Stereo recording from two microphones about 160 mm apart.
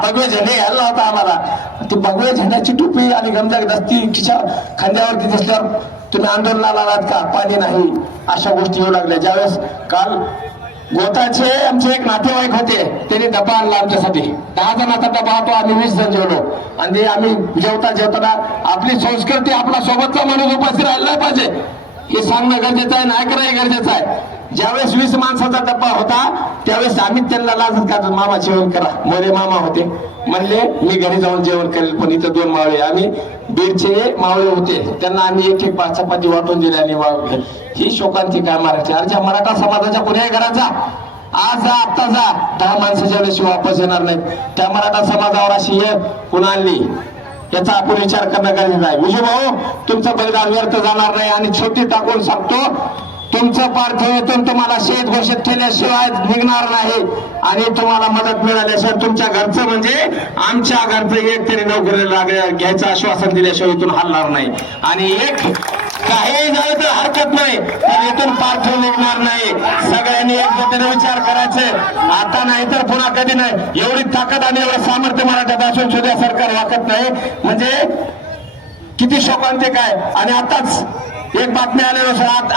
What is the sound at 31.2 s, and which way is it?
A man's voice, 20° left (ahead or behind).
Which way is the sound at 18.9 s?
70° left (ahead or behind).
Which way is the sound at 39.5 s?
55° left (ahead or behind).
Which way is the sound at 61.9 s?
50° left (ahead or behind).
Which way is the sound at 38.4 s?
20° left (ahead or behind).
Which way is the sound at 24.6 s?
20° left (ahead or behind).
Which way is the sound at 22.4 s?
65° left (ahead or behind).